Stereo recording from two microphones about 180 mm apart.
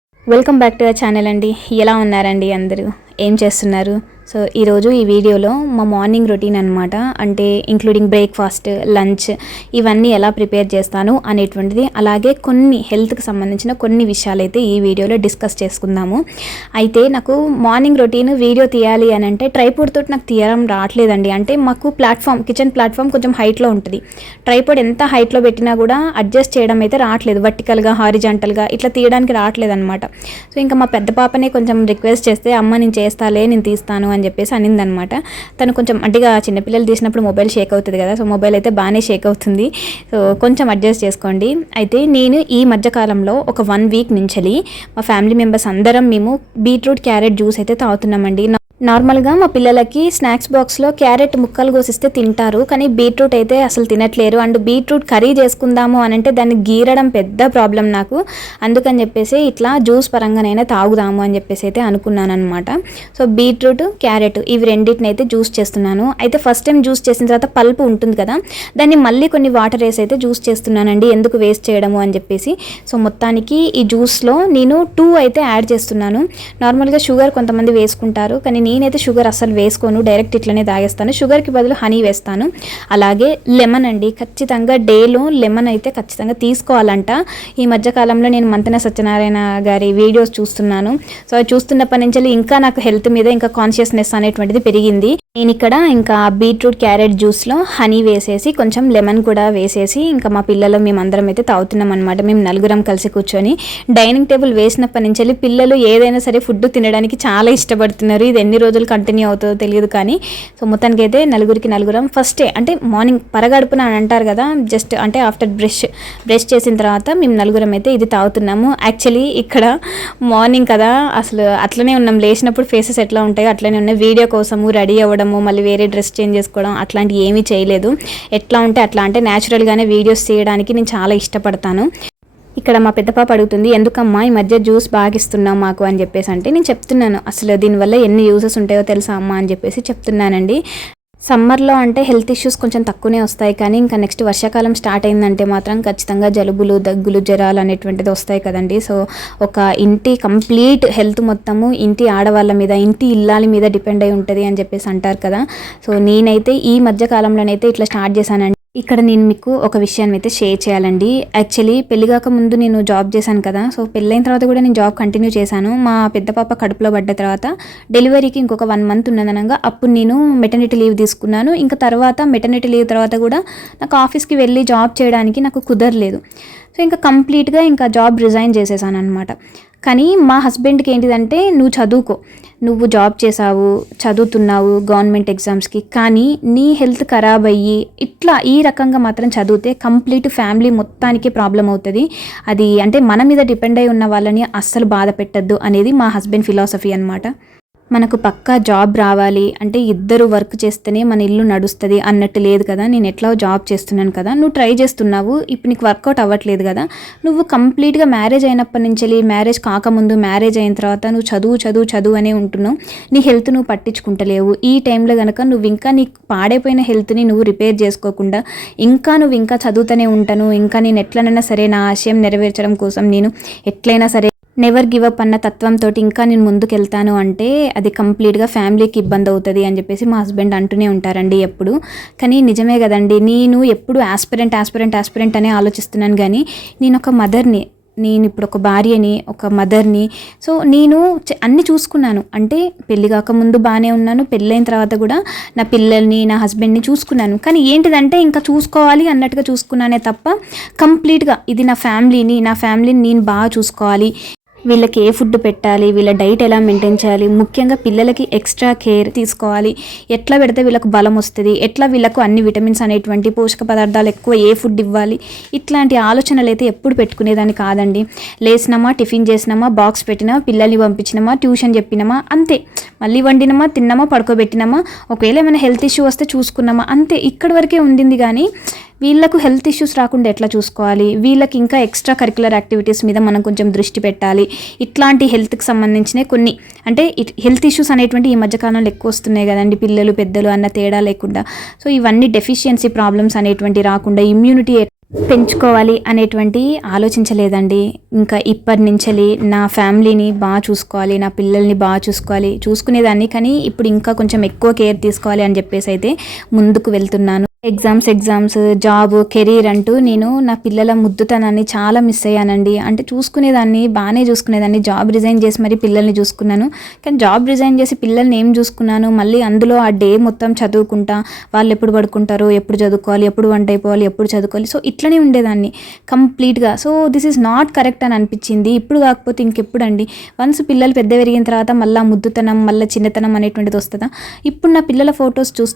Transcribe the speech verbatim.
Welcome back to our channel అండి. ఎలా ఉన్నారండి అందరూ, ఏం చేస్తున్నారు? సో ఈరోజు ఈ వీడియోలో మా మార్నింగ్ రొటీన్ అనమాట, అంటే ఇంక్లూడింగ్ బ్రేక్ఫాస్ట్, లంచ్ ఇవన్నీ ఎలా ప్రిపేర్ చేస్తాను అనేటువంటిది, అలాగే కొన్ని హెల్త్కి సంబంధించిన కొన్ని విషయాలు అయితే ఈ వీడియోలో డిస్కస్ చేసుకుందాము. అయితే నాకు మార్నింగ్ రొటీన్ వీడియో తీయాలి అని అంటే ట్రైపోడ్ తోటి నాకు తీయడం రావట్లేదండి. అంటే మాకు ప్లాట్ఫామ్ కిచెన్ ప్లాట్ఫామ్ కొంచెం హైట్లో ఉంటుంది. ట్రైపోడ్ ఎంత హైట్లో పెట్టినా కూడా అడ్జస్ట్ చేయడం అయితే రావట్లేదు, వర్టికల్గా హారిజాంటల్గా ఇట్లా తీయడానికి రావట్లేదు అనమాట. సో ఇంకా మా పెద్ద పాపనే కొంచెం రిక్వెస్ట్ చేస్తే, అమ్మ నేను చేస్తాలే, నేను తీస్తాను అని చెప్పేసి అనిందనమాట. తను కొంచెం అంటే చిన్నపిల్లలు తీసినప్పుడు మొబైల్ షేక్ అవుతుంది కదా, సో మొబైల్ అయితే బాగానే షేక్ అవుతుంది. సో కొంచెం అడ్జస్ట్ చేసుకోండి. అయితే నేను ఈ మధ్యకాలంలో ఒక వన్ వీక్ నుంచి మా ఫ్యామిలీ మెంబర్స్ అందరం మేము బీట్రూట్ క్యారెట్ జ్యూస్ అయితే తాగుతున్నామండి. నార్మల్గా మా పిల్లలకి స్నాక్స్ బాక్స్లో క్యారెట్ ముక్కలు కోసిస్తే తింటారు, కానీ బీట్రూట్ అయితే అసలు తినట్లేరు. అండ్ బీట్రూట్ కర్రీ చేసుకుందాము అని అంటే దాన్ని గీరడం పెద్ద ప్రాబ్లం నాకు. అందుకని చెప్పేసి ఇట్లా జ్యూస్ పరంగానైనా తాగుదాము అని చెప్పేసి అయితే అనుకున్నాను అనమాట. సో బీట్రూట్, క్యారెట్ ఇవి రెండింటిని అయితే జ్యూస్ చేస్తున్నాను. అయితే ఫస్ట్ టైం జ్యూస్ చేసిన తర్వాత పల్పు ఉంటుంది కదా, దాన్ని మళ్ళీ కొన్ని వాటర్ వేసి అయితే జ్యూస్ చేస్తున్నానండి, ఎందుకు వేస్ట్ చేయడము అని చెప్పేసి. సో మొత్తానికి ఈ జ్యూస్లో నేను టూ అయితే యాడ్ చేస్తున్నాను. నార్మల్గా షుగర్ కొంతమంది వేసుకుంటారు, కానీ నేనైతే షుగర్ అస్సలు వేసుకోను, డైరెక్ట్ ఇట్లనే తాగేస్తాను. షుగర్కి బదులు హనీ వేస్తాను. అలాగే లెమన్ అండి, ఖచ్చితంగా డేలో లెమన్ అయితే ఖచ్చితంగా తీసుకోవాలంట. ఈ మధ్యకాలంలో నేను మంతెన సత్యనారాయణ గారి వీడియోస్ చూస్తున్నాను. సో చూస్తున్నప్పటి నుంచి ఇంకా నాకు హెల్త్ మీద ఇంకా కాన్షియస్నెస్ అనేటువంటిది పెరిగింది. నేను ఇక్కడ ఇంకా బీట్రూట్ క్యారెట్ జ్యూస్లో హనీ వేసేసి కొంచెం లెమన్ కూడా వేసేసి ఇంకా మా పిల్లలు మేమందరం అయితే తాగుతున్నాం అనమాట. మేము నలుగురం కలిసి కూర్చొని డైనింగ్ టేబుల్ వేసినప్పటి నుంచి పిల్లలు ఏదైనా సరే ఫుడ్ తినడానికి చాలా ఇష్టపడుతున్నారు. ఇది ఎన్ని రోజులు కంటిన్యూ అవుతుందో తెలియదు, కానీ సో మొత్తానికి అయితే నలుగురికి నలుగురం ఫస్టే అంటే మార్నింగ్ పరగడుపున అని అంటారు కదా, జస్ట్ అంటే ఆఫ్టర్ బ్రష్ బ్రష్ చేసిన తర్వాత మేము నలుగురం అయితే ఇది తాగుతున్నాము. యాక్చువల్లీ ఇక్కడ మార్నింగ్ కదా, అసలు అట్లనే ఉన్నాం, లేచినప్పుడు ఫేసెస్ ఎట్లా ఉంటాయో అట్లనే ఉన్నాయి. వీడియో కోసము రెడీ అవ్వడం, మళ్ళీ వేరే డ్రెస్ చేంజ్ చేసుకోవడం అట్లాంటివి ఏమీ చేయలేదు. ఎట్లా ఉంటే అట్లా, అంటే న్యాచురల్గానే వీడియోస్ చేయడానికి నేను చాలా ఇష్టపడతాను. ఇక్కడ మా పెద్ద పాప అడుగుతుంది, ఎందుకమ్మా ఈ మధ్య జ్యూస్ బాగా ఇస్తున్నావు మాకు అని చెప్పేసి. అంటే నేను చెప్తున్నాను అసలు దీనివల్ల ఎన్ని యూజెస్ ఉంటాయో తెలుసా అమ్మ అని చెప్పేసి చెప్తున్నానండి. సమ్మర్లో అంటే హెల్త్ ఇష్యూస్ కొంచెం తక్కువనే వస్తాయి, కానీ ఇంకా నెక్స్ట్ వర్షాకాలం స్టార్ట్ అయిందంటే మాత్రం ఖచ్చితంగా జలుబులు, దగ్గులు, జ్వరాలు అనేటువంటిది వస్తాయి కదండి. సో ఒక ఇంటి కంప్లీట్ హెల్త్ మొత్తము ఇంటి ఆడవాళ్ళ మీద, ఇంటి ఇల్లాలి మీద డిపెండ్ అయి ఉంటుంది అని చెప్పేసి అంటారు కదా. సో నేనైతే ఈ మధ్యకాలంలోనైతే ఇట్లా స్టార్ట్ చేశానండి. ఇక్కడ నేను మీకు ఒక విషయాన్ని అయితే షేర్ చేయాలండి. యాక్చువల్లీ పెళ్ళిగాక ముందు నేను జాబ్ చేశాను కదా, సో పెళ్ళైన తర్వాత కూడా నేను జాబ్ కంటిన్యూ చేశాను. మా పెద్ద పాప కడుపులో పడ్డ తర్వాత డెలివరీకి ఇంకొక వన్ మంత్ ఉన్నదనగా అప్పుడు నేను మెటర్నిటీ లీవ్ తీసుకున్నాను. ఇంకా తర్వాత మెటర్నిటీ లీవ్ తర్వాత కూడా నాకు ఆఫీస్కి వెళ్ళి జాబ్ చేయడానికి నాకు కుదరలేదు. సో ఇంకా కంప్లీట్గా ఇంకా జాబ్ రిజైన్ చేసేసాను అనమాట. కానీ మా హస్బెండ్కి ఏంటిదంటే నువ్వు చదువుకో, నువ్వు జాబ్ చేసావు, చదువుతున్నావు గవర్నమెంట్ ఎగ్జామ్స్కి, కానీ నీ హెల్త్ ఖరాబ్ అయ్యి ఇట్లా ఈ రకంగా మాత్రం చదివితే కంప్లీట్ ఫ్యామిలీ మొత్తానికి ప్రాబ్లం అవుతుంది. అది అంటే మన మీద డిపెండ్ అయి ఉన్న వాళ్ళని అస్సలు బాధ పెట్టద్దు అనేది మా హస్బెండ్ ఫిలాసఫీ అనమాట. మనకు పక్కా జాబ్ రావాలి అంటే ఇద్దరు వర్క్ చేస్తేనే మన ఇల్లు నడుస్తుంది అన్నట్టు లేదు కదా. నేను ఎట్లా జాబ్ చేస్తున్నాను కదా, నువ్వు ట్రై చేస్తున్నావు, ఇప్పుడు నీకు వర్కౌట్ అవ్వట్లేదు కదా, నువ్వు కంప్లీట్గా మ్యారేజ్ అయినప్పటి నుంచి మ్యారేజ్ కాకముందు మ్యారేజ్ అయిన తర్వాత నువ్వు చదువు చదువు చదువు అనే ఉంటున్నావు, నీ హెల్త్ నువ్వు పట్టించుకుంటలేవు. ఈ టైంలో కనుక నువ్వు ఇంకా నీ పాడైపోయిన హెల్త్ని నువ్వు రిపేర్ చేసుకోకుండా ఇంకా నువ్వు ఇంకా చదువుతూనే ఉంటాను, ఇంకా నేను ఎట్లనైనా సరే నా ఆశయం నెరవేర్చడం కోసం నేను ఎట్లయినా సరే నెవర్ గివ్ అప్ అన్న తత్వంతో ఇంకా నేను ముందుకు వెళ్తాను అంటే అది కంప్లీట్గా ఫ్యామిలీకి ఇబ్బంది అవుతుంది అని చెప్పేసి మా హస్బెండ్ అంటూనే ఉంటారండి ఎప్పుడు. కానీ నిజమే కదండి, నేను ఎప్పుడు ఆస్పిరెంట్ ఆస్పిరెంట్ ఆస్పిరెంట్ అనే ఆలోచిస్తున్నాను, కానీ నేను ఒక మదర్ని, నేను ఇప్పుడు ఒక భార్యని, ఒక మదర్ని. సో నేను అన్నీ చూసుకున్నాను, అంటే పెళ్ళి కాకముందు బాగానే ఉన్నాను, పెళ్ళైన తర్వాత కూడా నా పిల్లల్ని నా హస్బెండ్ని చూసుకున్నాను. కానీ ఏంటిదంటే ఇంకా చూసుకోవాలి అన్నట్టుగా చూసుకున్నానే తప్ప కంప్లీట్గా ఇది నా ఫ్యామిలీని నా ఫ్యామిలీని నేను బాగా చూసుకోవాలి, వీళ్ళకి ఏ ఫుడ్ పెట్టాలి, వీళ్ళ డైట్ ఎలా మెయింటైన్ చేయాలి, ముఖ్యంగా పిల్లలకి ఎక్స్ట్రా కేర్ తీసుకోవాలి, ఎట్లా పెడితే వీళ్ళకు బలం వస్తుంది, ఎట్లా వీళ్ళకు అన్ని విటమిన్స్ అనేటువంటి పోషక పదార్థాలు ఎక్కువ ఏ ఫుడ్ ఇవ్వాలి, ఇట్లాంటి ఆలోచనలు అయితే ఎప్పుడు పెట్టుకునేదాన్ని కాదండి. లేచినామా, టిఫిన్ చేసినామా, బాక్స్ పెట్టినామా, పిల్లల్ని పంపించినామా, ట్యూషన్ చెప్పినామా, అంతే. మళ్ళీ వండినామా, తిన్నామా, పడుకోబెట్టినామా, ఒకవేళ ఏమైనా హెల్త్ ఇష్యూ వస్తే చూసుకున్నామా, అంతే. ఇక్కడి వరకే ఉండింది. కానీ వీళ్ళకు హెల్త్ ఇష్యూస్ రాకుండా ఎట్లా చూసుకోవాలి, వీళ్ళకి ఇంకా ఎక్స్ట్రా కరిక్యులర్ యాక్టివిటీస్ మీద మనం కొంచెం దృష్టి పెట్టాలి, ఇట్లాంటి హెల్త్కి సంబంధించిన కొన్ని అంటే హెల్త్ ఇష్యూస్ అనేటువంటి ఈ మధ్యకాలంలో ఎక్కువ వస్తున్నాయి కదండి, పిల్లలు పెద్దలు అన్న తేడా లేకుండా. సో ఇవన్నీ డెఫిషియన్సీ ప్రాబ్లమ్స్ అనేటువంటి రాకుండా ఇమ్యూనిటీ పెంచుకోవాలి అనేటువంటి ఆలోచించలేదండి. ఇంకా ఇప్పటి నుంచి నా ఫ్యామిలీని బాగా చూసుకోవాలి, నా పిల్లల్ని బాగా చూసుకోవాలి చూసుకునేదాన్ని, కానీ ఇప్పుడు ఇంకా కొంచెం ఎక్కువ కేర్ తీసుకోవాలి అని చెప్పేసి అయితే ముందుకు వెళ్తున్నాను. ఎగ్జామ్స్ ఎగ్జామ్స్ జాబ్ కెరీర్ అంటూ నేను నా పిల్లల ముద్దుతనాన్ని చాలా మిస్ అయ్యానండి. అంటే చూసుకునేదాన్ని, బాగానే చూసుకునేదాన్ని, జాబ్ రిజైన్ చేసి మరి పిల్లల్ని చూసుకున్నాను. కానీ జాబ్ రిజైన్ చేసి పిల్లల్ని ఏం చూసుకున్నాను, మళ్ళీ అందులో ఆ డే మొత్తం చదువుకుంటా, వాళ్ళు ఎప్పుడు పడుకుంటారో, ఎప్పుడు చదువుకోవాలి, ఎప్పుడు వంట అయిపోవాలి, ఎప్పుడు చదువుకోవాలి, సో ఇట్లనే ఉండేదాన్ని కంప్లీట్గా. So this is not correct అని అనిపించింది. ఇప్పుడు కాకపోతే ఇంకెప్పుడు అండి, వన్స్ పిల్లలు పెద్ద పెరిగిన తర్వాత మళ్ళీ ముద్దుతనం, మళ్ళీ చిన్నతనం అనేటువంటిది వస్తుందా. ఇప్పుడు నా పిల్లల ఫొటోస్ చూస్తే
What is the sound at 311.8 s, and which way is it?
A woman's voice, 5° left (ahead or behind).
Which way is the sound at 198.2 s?
Centre (ahead or behind).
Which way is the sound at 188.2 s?
10° left (ahead or behind).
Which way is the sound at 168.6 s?
10° left (ahead or behind).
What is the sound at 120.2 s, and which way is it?
Speech, 5° left (ahead or behind).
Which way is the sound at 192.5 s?
5° left (ahead or behind).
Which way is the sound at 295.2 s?
10° right (ahead or behind).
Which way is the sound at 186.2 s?
50° left (ahead or behind).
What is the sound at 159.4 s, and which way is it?
Speech, 15° left (ahead or behind).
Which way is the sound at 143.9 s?
Centre (ahead or behind).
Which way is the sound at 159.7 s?
Centre (ahead or behind).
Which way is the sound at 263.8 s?
5° left (ahead or behind).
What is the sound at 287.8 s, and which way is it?
Speech, centre (ahead or behind).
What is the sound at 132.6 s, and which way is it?
Speech, 10° right (ahead or behind).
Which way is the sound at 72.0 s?
Centre (ahead or behind).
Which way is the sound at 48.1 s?
5° left (ahead or behind).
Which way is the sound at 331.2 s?
5° left (ahead or behind).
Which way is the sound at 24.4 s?
5° left (ahead or behind).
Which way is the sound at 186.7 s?
5° left (ahead or behind).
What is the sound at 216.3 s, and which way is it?
Speech, 5° left (ahead or behind).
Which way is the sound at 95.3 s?
10° right (ahead or behind).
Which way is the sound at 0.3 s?
10° right (ahead or behind).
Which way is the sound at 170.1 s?
15° left (ahead or behind).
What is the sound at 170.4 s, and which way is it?
A woman's voice, 5° left (ahead or behind).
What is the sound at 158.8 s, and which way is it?
Speech, 10° right (ahead or behind).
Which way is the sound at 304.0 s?
Centre (ahead or behind).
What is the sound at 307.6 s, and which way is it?
Speech, 10° right (ahead or behind).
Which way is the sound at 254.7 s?
10° right (ahead or behind).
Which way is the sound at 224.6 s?
5° right (ahead or behind).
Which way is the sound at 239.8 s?
Centre (ahead or behind).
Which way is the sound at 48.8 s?
10° right (ahead or behind).